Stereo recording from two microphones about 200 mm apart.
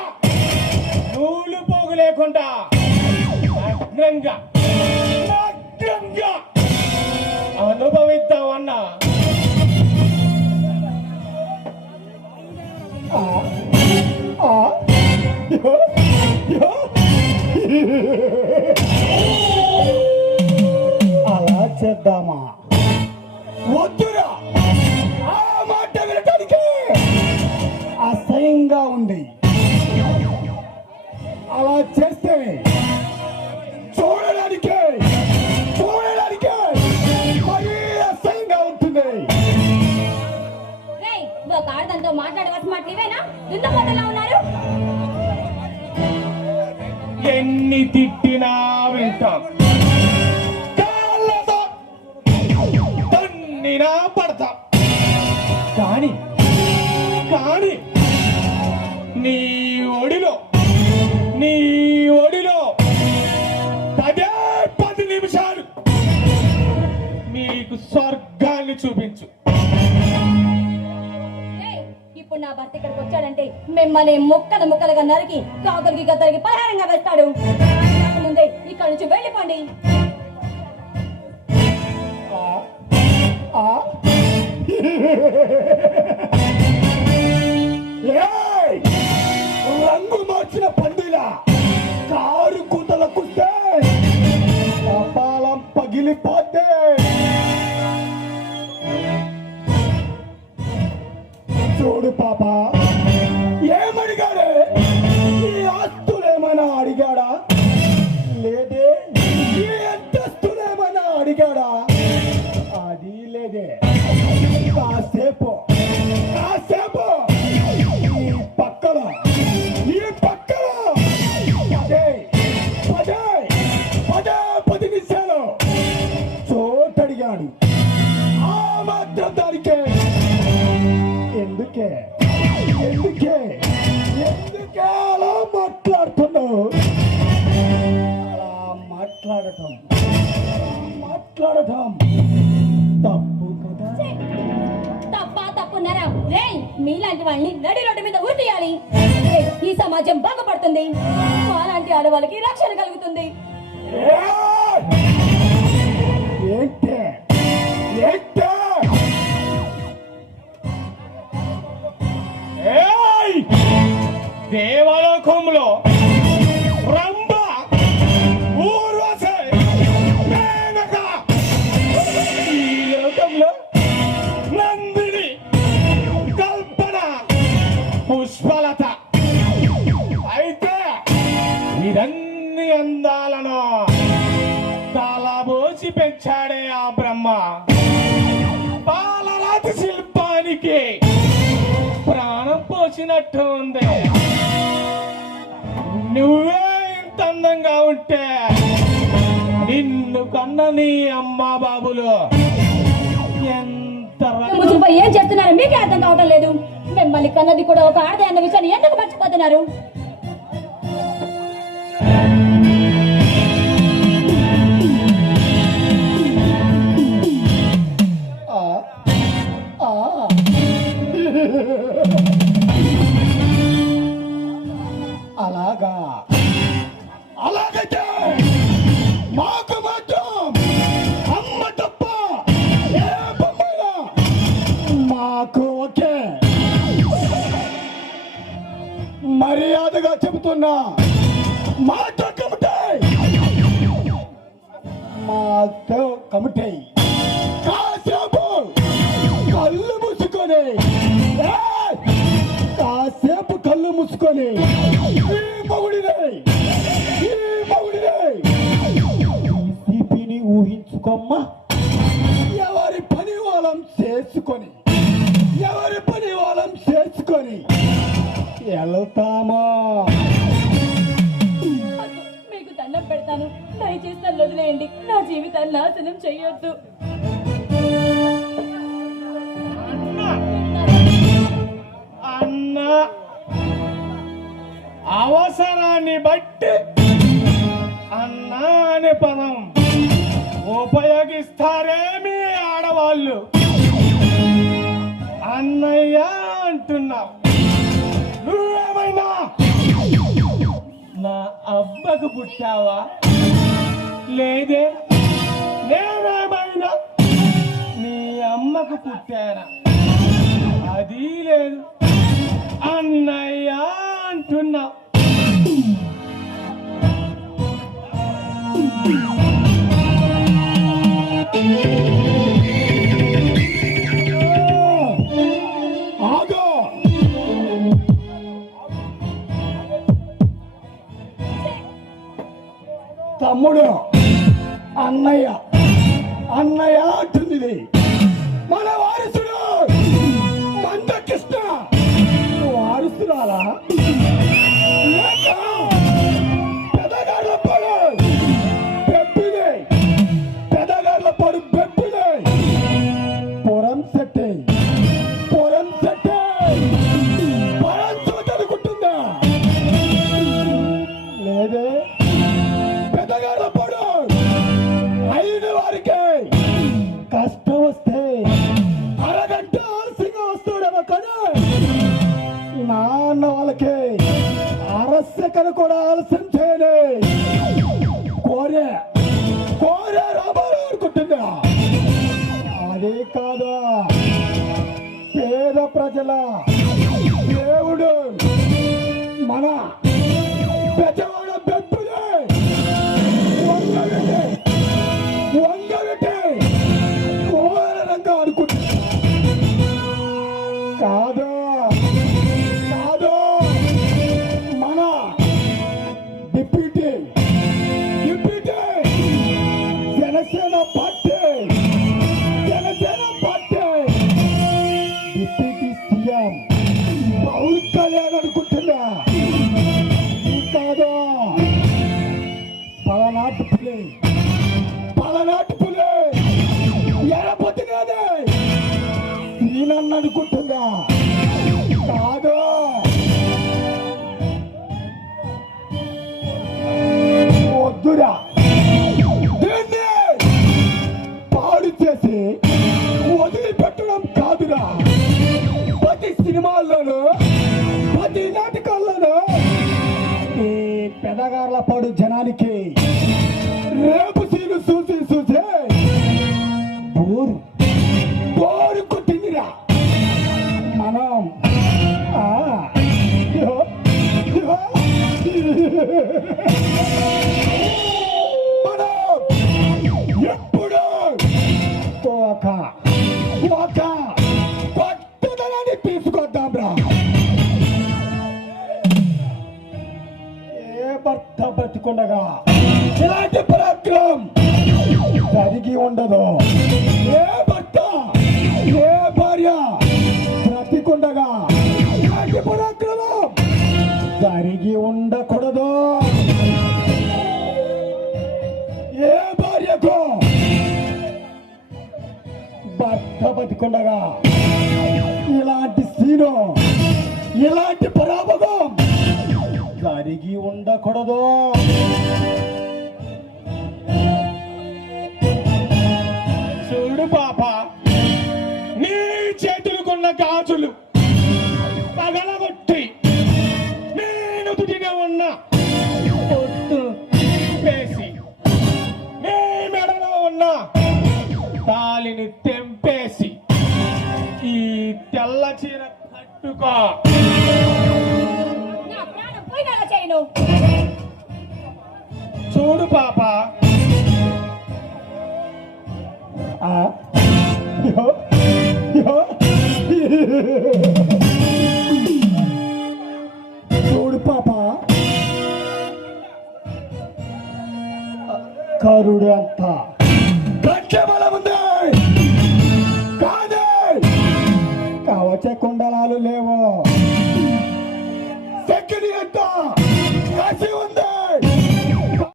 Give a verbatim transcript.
నూలు పోగు లేకుండా నగ్నంగా నగ్నంగా అనుభవిద్దామన్నా అలా చేద్దామా? వద్దురా, ఆ మాట వినటానికి అసహ్యంగా ఉంది. అలా చేస్తే చూడడానికి చూడడానికి మరీ అసహ్యంగా ఉంటుంది. ఒక ఆడదాంతో మాట్లాడవలసిన మాట నీవేనా? దున్నపోతలా ఉన్నారు. ఎన్ని తిట్టినా వింటాం, కాళ్ళతో తన్నినా పడతాం. కానీ కానీ నీ ఒడిలో నీ ఒడిలో పదే పది నిమిషాలు నీకు స్వర్గాన్ని చూపించు. ఇప్పుడు నా భర్త ఇక్కడికి వచ్చాడంటే మిమ్మల్ని ముక్కలు ముక్కలుగా నరికి కాకులకి గద్దరికి పరిహారంగా వేస్తాడు. ముందే ఇక్కడ నుంచి వెళ్ళిపోండి. రంగు మార్చిన పందిలా కారు కూతలకుస్తే కపాలం పగిలిపోతే చూడు పాప, ఏమడిగాడే? ఈ ఆస్తులు ఏమైనా అడిగాడా? లేదే. ఈ అంతస్తులు ఏమైనా అడిగాడా? అది లేదే. కాసేపు కాసేపు ఈ పక్కన ఈ పక్కన పదే పదే పదే పది నిమిషాలు చోటడిగాడు. ఆ మాత్రం దానికే ఎందుకే ఎందుకే ఎందుకే అలా మాట్లాడుతున్నావు? అలా మాట్లాడటం మాట్లాడటం తప్పు కదా? తప్పా తప్పున్నారా? మీలాంటి వాళ్ళని నడి రోడ్డు మీద ఊరియాలి. ఈ సమాజం బాగుపడుతుంది, అలాంటి ఆడవాళ్ళకి రక్షణ కలుగుతుంది. ఏంటే ఏంటే దేవలోకంలో రంభ ఊర్వశి మేనక ఈ లోకంలో నందిని కల్పన పుష్పలత అయితే ఇదన్ని అందాలను తలబోసి పెంచాడే ఆ బ్రహ్మ పాలరాతి శిల్పానికి ప్రాణం పోసినట్టు ఉంది. నువ్వే ఇంత అందంగా ఉంటే నిన్ను కన్న నీ అమ్మా బాబులు ఎంత ఏం చేస్తున్నారు మీకే అర్థం కావటం లేదు. మిమ్మల్ని కన్నది కూడా ఒక ఆడదే అన్న విషయాన్ని ఎందుకు మర్చిపోతున్నారు? అలాగా అలాగైతే మాకు మాత్రం అమ్మ తప్ప ఏ బొమ్మలా మాకు ఓకే. మర్యాదగా చెబుతున్నా మాతో కమిటాయి మాతో కమిటాయి కాసేపు కళ్ళు మూసుకొని కాసేపు కళ్ళు మూసుకొని ఈ మగుడినే ఈ మగుడినే సిపిని ఊహించుకోమ్మా. ఎవరి పని వాళ్ళం చేసుకొని ఎవరి పని వాళ్ళం చేసుకొని వెళ్తామా? మీకు దండం పెడతాను, దయచేసి నన్ను వదిలేయండి. నా జీవితాన్ని నాశనం చెయ్యొద్దు. అన్న అవసరాన్ని బట్టి అన్న అనే పదం ఉపయోగిస్తారేమి ఆడవాళ్ళు? అన్నయ్య అంటున్నావు, నువ్వేమైనా నా అబ్బకు పుట్టావా? లేదే, నేనేమైనా నీ అమ్మకు పుట్టానా? అది లేదు. అన్నయ్య అంటున్నా. తమ్ముడు అన్నయ్య అన్నయ్య అంటుంది. మన వారసుడు మందకృష్ణ వారసురాలా? పెదగాళ్ళ పడు పెప్పిదే, పెదగాళ్ళ పడు పెప్పిదే. పొరం సెట్టే పొరం సెట్టే పొరం చూచనుకుంటుందా? లేదే, పెదగాళ్ళ పడు ఐదు వారికి కష్టం వస్తే అరగంట ఆలస్యంగా వస్తాడేమో కానీ నాన్న వాళ్ళకి అరసెకను కూడా ఆలస్యం చేయలే. కోరే కోరే రాబాలు అనుకుంటుందా? అదే కాదా, పేద ప్రజల దేవుడు మన పెద్దవాడ బెప్పులే వంగవిటే వంగవిటే కోరంగా అనుకుంటా. కాదా కాదా, మన deputy deputy Janasena party Janasena party deputy CM Pawan Kalyan అనుకుంటున్నా. కాదా, పలనాటి పులి పలనాటి పులి ఎరపతి కాదే ఈయనన్ను అనుకుంటుందా? కాదు, వద్దురా. దీన్ని పాడు చేసి వదిలిపెట్టడం కాదురా. ప్రతి సినిమాల్లోనూ ప్రతి నాటకాల్లోనూ ఈ పెదగార్ల పాడు జనానికి రేపు సీను చూసి చూసి బోరు బోరు కొట్టిందిరా. మనం మనం ఎప్పుడు ఒక ఒక కొత్తదనాన్ని తీసుకొద్దాం రా. ఏ భర్త బ్రతికుండగా ఇలాంటి ప్రోగ్రామ్ జరిగి ఉండదు. ఏ భర్త ఏ భార్య బ్రతికుండగా ఇలాంటి ప్రోగ్రామ్ జరిగి ఉండకూడదు. ఏ భార్యకు భర్త బతికుండగా ఇలాంటి సీను ఇలాంటి పరాభవం జరిగి ఉండకూడదు. చూడు పాప, నీ చేతులకున్న గాజులు పగలగొట్టి నేను తుదిగా ఉన్న పొత్తు వేసి నీ మెడలో ఉన్న తాలిని తెంపేసి ఈ తెల్ల చీర కట్టుకో. చూడు పాప, చూడు పాప, కరుడు అంతా గట్ల బలం ఉంది కాదే, కవచ కుండలాలు లేవు. సెక్యూరిటీ అంతా కసి ఉంది.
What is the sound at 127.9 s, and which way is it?
Music, 40° right (ahead or behind).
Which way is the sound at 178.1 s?
40° right (ahead or behind).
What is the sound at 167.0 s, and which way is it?
Music, 40° right (ahead or behind).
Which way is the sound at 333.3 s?
30° right (ahead or behind).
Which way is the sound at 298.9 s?
30° right (ahead or behind).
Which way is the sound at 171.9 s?
40° right (ahead or behind).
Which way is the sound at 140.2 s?
40° right (ahead or behind).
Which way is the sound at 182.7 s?
40° right (ahead or behind).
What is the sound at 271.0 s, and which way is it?
Music, 35° right (ahead or behind).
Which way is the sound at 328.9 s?
30° right (ahead or behind).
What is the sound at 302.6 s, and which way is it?
Music, 30° right (ahead or behind).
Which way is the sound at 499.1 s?
30° right (ahead or behind).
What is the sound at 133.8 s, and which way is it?
Music, 40° right (ahead or behind).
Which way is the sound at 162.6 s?
40° right (ahead or behind).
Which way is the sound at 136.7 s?
45° right (ahead or behind).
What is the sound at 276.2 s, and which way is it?
Music, 35° right (ahead or behind).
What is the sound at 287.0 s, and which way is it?
Music, 30° right (ahead or behind).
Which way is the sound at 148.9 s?
40° right (ahead or behind).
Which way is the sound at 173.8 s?
45° right (ahead or behind).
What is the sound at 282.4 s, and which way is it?
Music, 30° right (ahead or behind).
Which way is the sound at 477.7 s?
25° right (ahead or behind).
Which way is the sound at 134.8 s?
40° right (ahead or behind).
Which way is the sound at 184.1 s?
40° right (ahead or behind).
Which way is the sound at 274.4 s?
30° right (ahead or behind).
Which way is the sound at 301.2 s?
30° right (ahead or behind).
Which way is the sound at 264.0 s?
30° right (ahead or behind).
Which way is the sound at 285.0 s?
30° right (ahead or behind).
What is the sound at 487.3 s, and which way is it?
Music, 30° right (ahead or behind).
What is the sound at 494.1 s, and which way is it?
Music, 30° right (ahead or behind).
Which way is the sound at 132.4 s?
40° right (ahead or behind).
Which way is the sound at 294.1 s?
35° right (ahead or behind).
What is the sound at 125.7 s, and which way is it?
Music, 35° right (ahead or behind).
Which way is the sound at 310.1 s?
35° right (ahead or behind).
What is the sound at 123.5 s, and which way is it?
Music, 45° right (ahead or behind).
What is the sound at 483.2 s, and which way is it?
Music, 30° right (ahead or behind).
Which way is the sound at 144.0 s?
45° right (ahead or behind).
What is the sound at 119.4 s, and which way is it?
Shatter, 40° right (ahead or behind).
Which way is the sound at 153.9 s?
40° right (ahead or behind).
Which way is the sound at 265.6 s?
35° right (ahead or behind).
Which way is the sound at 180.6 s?
40° right (ahead or behind).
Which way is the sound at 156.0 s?
45° right (ahead or behind).